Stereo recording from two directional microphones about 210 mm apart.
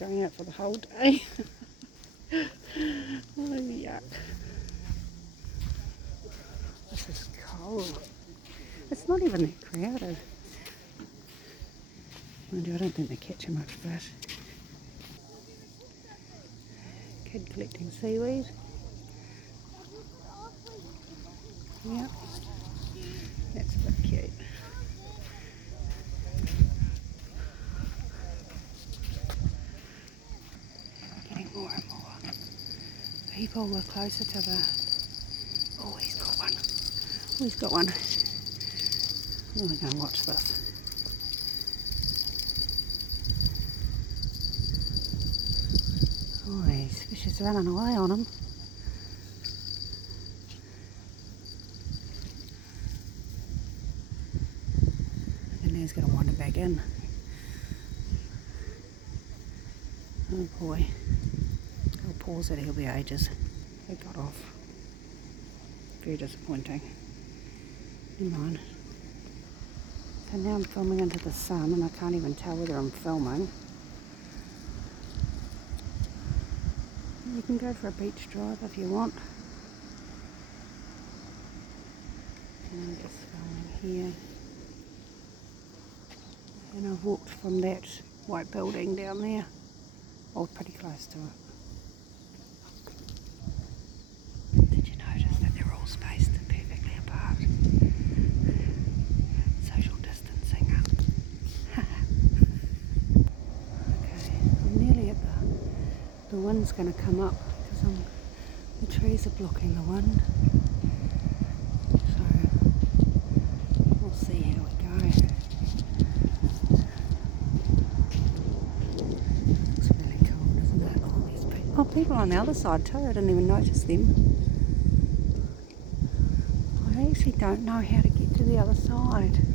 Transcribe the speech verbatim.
Going out for the whole day. Oh, yuck. This is cold. It's not even that crowded. Mind you, I don't think they're catching much fish. Kid collecting seaweed. Yep. That's a bit cute. More and more people were closer to the. Oh, he's got one. Oh, he's got one. Oh, we're going to watch this. Oh, his fish is running away on him. And he's going to wander back in. Oh boy. I'll pause it, he'll be ages. They got off. Very disappointing. Never mind. So now I'm filming into the sun and I can't even tell whether I'm filming. You can go for a beach drive if you want. And I'm just filming here. And I've walked from that white building down there. Oh, pretty close to it. The wind's going to come up because I'm, the trees are blocking the wind, so we'll see how we go. Looks really cold, isn't it? All these people. Oh, people on the other side too, I didn't even notice them. I actually don't know how to get to the other side.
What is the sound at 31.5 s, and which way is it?
Dog, centre (ahead or behind).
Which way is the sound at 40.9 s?
10° left (ahead or behind).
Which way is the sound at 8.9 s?
10° left (ahead or behind).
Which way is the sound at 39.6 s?
15° right (ahead or behind).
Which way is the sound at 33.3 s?
10° left (ahead or behind).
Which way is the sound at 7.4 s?
15° left (ahead or behind).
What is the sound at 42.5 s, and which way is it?
Rattle, 10° left (ahead or behind).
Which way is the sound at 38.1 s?
5° left (ahead or behind).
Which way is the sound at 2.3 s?
25° left (ahead or behind).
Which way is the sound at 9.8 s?
Centre (ahead or behind).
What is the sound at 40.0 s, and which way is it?
Speech, 10° left (ahead or behind).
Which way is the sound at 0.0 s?
25° left (ahead or behind).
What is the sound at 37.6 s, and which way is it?
Cricket, 15° right (ahead or behind).